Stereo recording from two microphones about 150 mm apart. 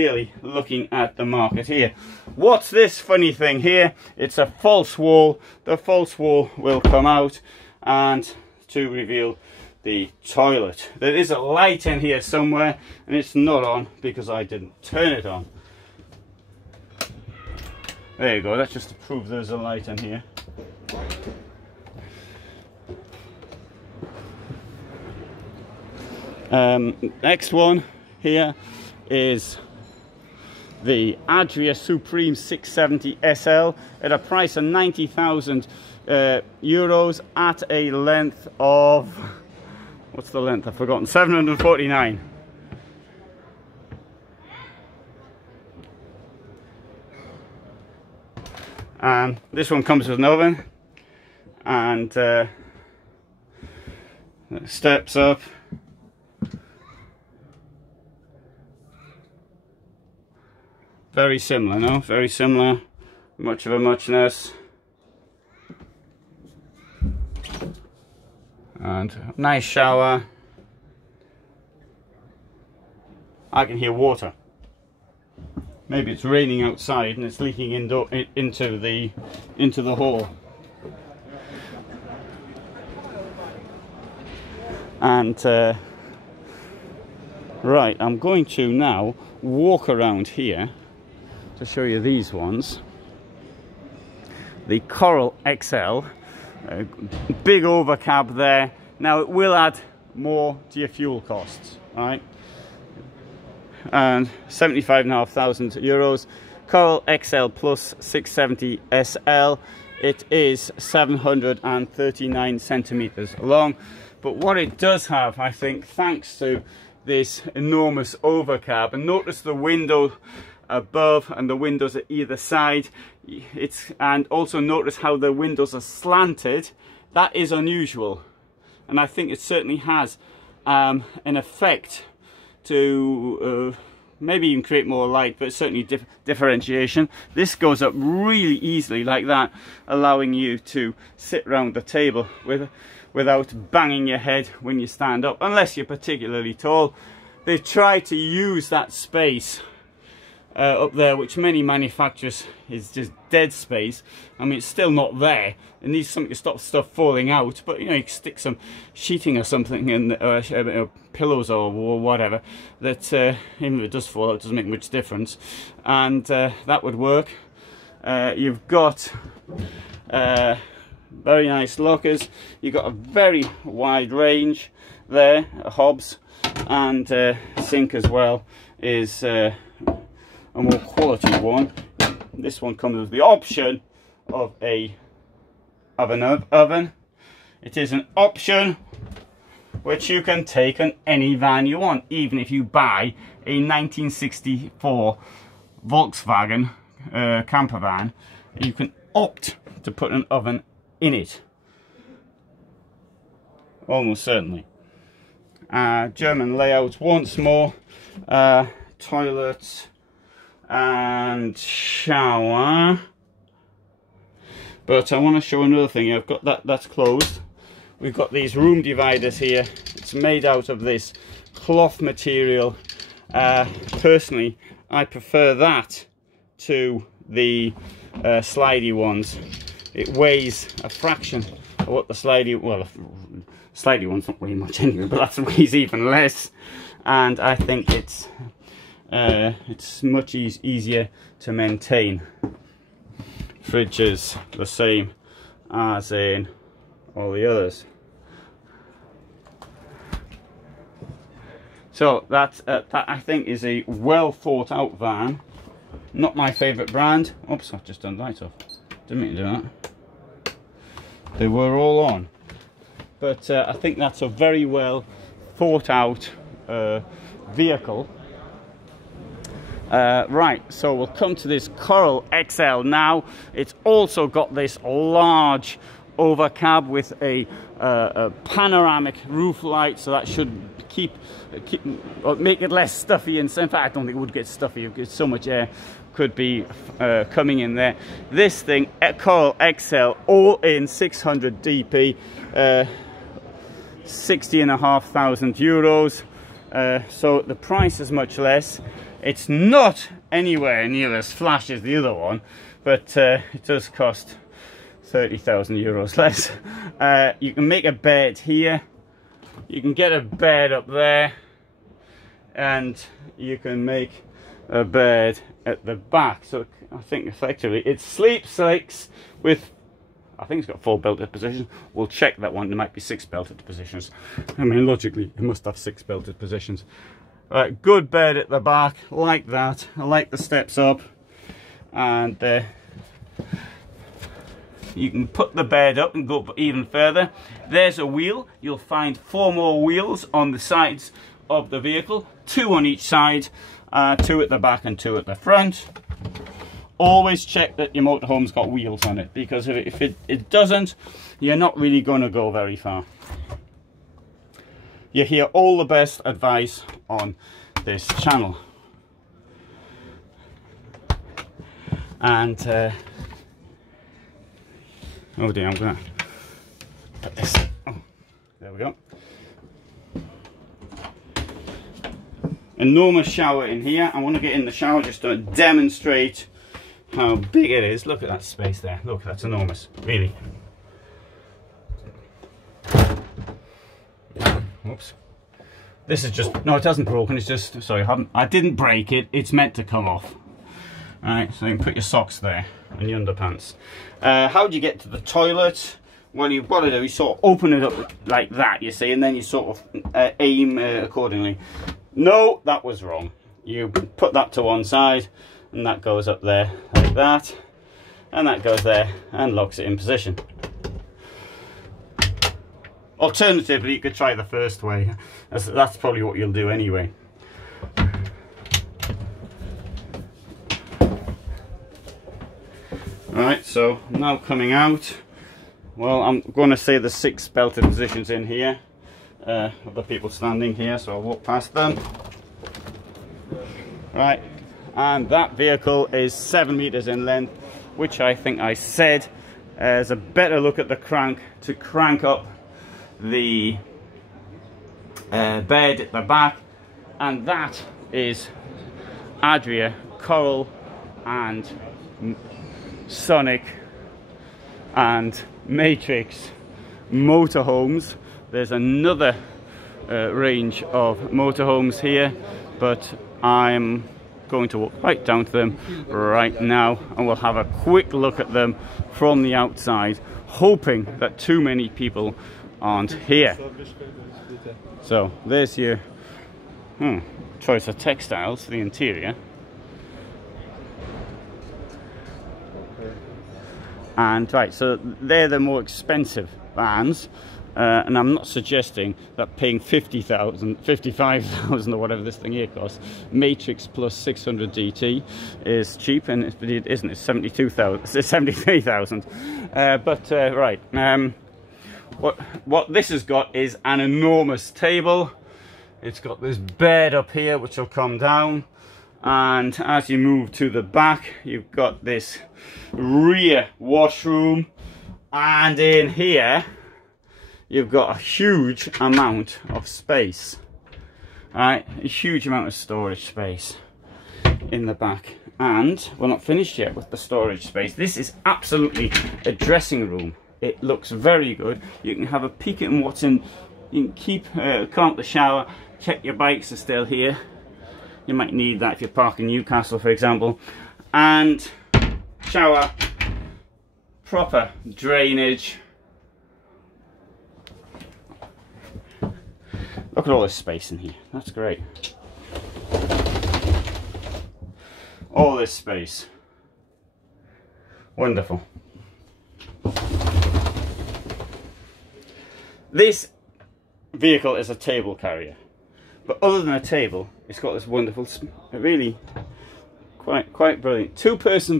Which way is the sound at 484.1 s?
15° left (ahead or behind).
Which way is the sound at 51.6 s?
10° left (ahead or behind).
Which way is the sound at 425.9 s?
15° right (ahead or behind).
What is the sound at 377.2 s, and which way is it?
Speech, 45° left (ahead or behind).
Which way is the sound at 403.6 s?
5° left (ahead or behind).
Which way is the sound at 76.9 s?
5° left (ahead or behind).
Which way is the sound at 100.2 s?
25° left (ahead or behind).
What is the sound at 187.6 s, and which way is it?
Speech, centre (ahead or behind).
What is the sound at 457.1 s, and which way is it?
A man's voice, 15° left (ahead or behind).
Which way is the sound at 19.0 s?
20° left (ahead or behind).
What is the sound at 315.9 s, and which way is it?
Speech, 10° right (ahead or behind).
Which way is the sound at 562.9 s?
20° left (ahead or behind).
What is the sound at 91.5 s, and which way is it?
Speech, 20° left (ahead or behind).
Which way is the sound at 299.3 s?
5° left (ahead or behind).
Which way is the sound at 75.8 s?
10° right (ahead or behind).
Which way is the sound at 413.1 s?
30° left (ahead or behind).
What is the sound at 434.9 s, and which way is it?
A man's voice, 30° left (ahead or behind).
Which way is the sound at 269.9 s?
15° left (ahead or behind).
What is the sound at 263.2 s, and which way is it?
Speech, 30° left (ahead or behind).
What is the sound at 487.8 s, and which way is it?
Speech, 15° left (ahead or behind).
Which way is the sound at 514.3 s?
25° left (ahead or behind).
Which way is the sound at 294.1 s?
25° left (ahead or behind).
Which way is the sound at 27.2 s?
55° left (ahead or behind).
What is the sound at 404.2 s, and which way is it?
Speech, 25° left (ahead or behind).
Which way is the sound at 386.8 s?
20° right (ahead or behind).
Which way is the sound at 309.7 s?
35° left (ahead or behind).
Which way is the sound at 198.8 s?
50° left (ahead or behind).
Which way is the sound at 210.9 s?
15° left (ahead or behind).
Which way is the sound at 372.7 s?
50° left (ahead or behind).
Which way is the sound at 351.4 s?
30° left (ahead or behind).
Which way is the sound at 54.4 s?
5° left (ahead or behind).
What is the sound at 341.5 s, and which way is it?
Speech, 35° right (ahead or behind).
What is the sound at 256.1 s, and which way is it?
Speech, 25° left (ahead or behind).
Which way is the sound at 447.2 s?
Centre (ahead or behind).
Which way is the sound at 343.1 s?
20° left (ahead or behind).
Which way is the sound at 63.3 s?
10° left (ahead or behind).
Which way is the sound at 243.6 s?
40° left (ahead or behind).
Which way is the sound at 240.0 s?
20° left (ahead or behind).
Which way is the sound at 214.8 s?
50° left (ahead or behind).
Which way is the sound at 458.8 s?
Centre (ahead or behind).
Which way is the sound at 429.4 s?
5° left (ahead or behind).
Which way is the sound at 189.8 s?
10° left (ahead or behind).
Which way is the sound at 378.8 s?
10° left (ahead or behind).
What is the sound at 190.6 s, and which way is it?
Speech, 5° left (ahead or behind).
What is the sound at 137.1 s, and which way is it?
Speech, 10° left (ahead or behind).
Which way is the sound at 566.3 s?
15° left (ahead or behind).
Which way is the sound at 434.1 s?
60° left (ahead or behind).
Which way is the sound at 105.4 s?
25° left (ahead or behind).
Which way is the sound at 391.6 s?
40° left (ahead or behind).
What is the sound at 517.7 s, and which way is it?
Speech, 25° left (ahead or behind).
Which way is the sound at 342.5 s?
15° right (ahead or behind).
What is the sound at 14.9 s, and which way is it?
Speech, 5° left (ahead or behind).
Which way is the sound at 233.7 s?
15° left (ahead or behind).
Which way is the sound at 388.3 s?
50° left (ahead or behind).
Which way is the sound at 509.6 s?
Centre (ahead or behind).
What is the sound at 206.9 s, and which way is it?
Speech, 50° left (ahead or behind).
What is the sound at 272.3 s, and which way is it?
Speech, 15° left (ahead or behind).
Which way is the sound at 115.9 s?
30° left (ahead or behind).